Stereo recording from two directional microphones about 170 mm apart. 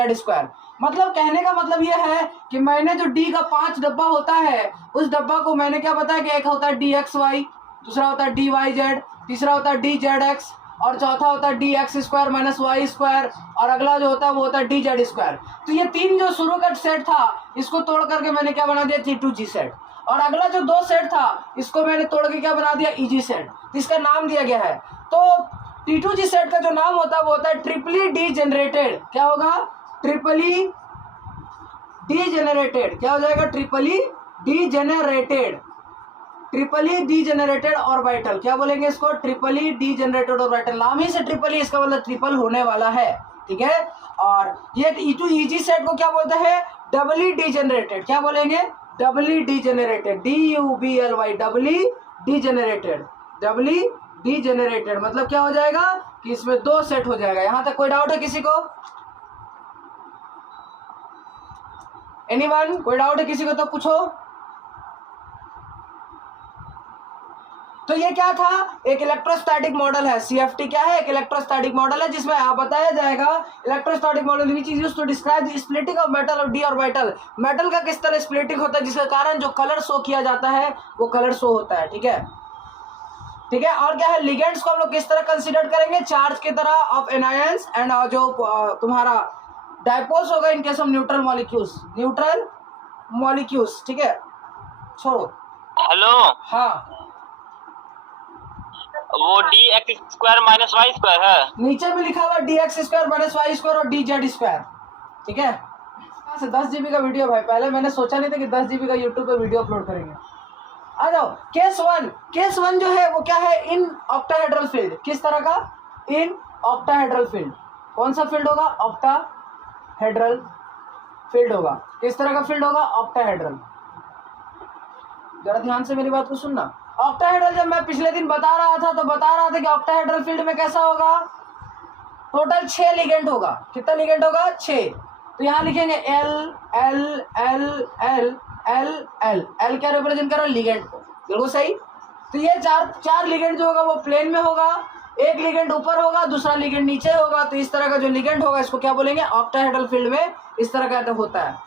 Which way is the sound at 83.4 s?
25° left (ahead or behind).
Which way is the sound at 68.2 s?
25° left (ahead or behind).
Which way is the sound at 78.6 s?
35° left (ahead or behind).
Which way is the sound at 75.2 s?
25° left (ahead or behind).